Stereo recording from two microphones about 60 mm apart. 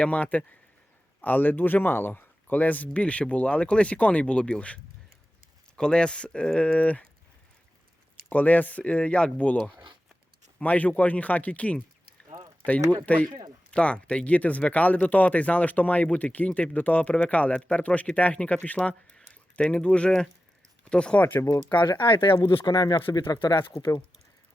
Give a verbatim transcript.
мати, але дуже мало. Колись більше було, але колись і коней було більше. Колись, е, колись е, як було? Майже у кожній хаті кінь. Та й, лю, та, й, та, та й діти звикали до того, та й знали, що має бути кінь, та й до того привикали. А тепер трошки техніка пішла, та й не дуже хтось хоче, бо каже, ай, та я буду з конем, як собі тракторець купив.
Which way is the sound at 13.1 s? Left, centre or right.
Left.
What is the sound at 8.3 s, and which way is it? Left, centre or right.
Speech, left.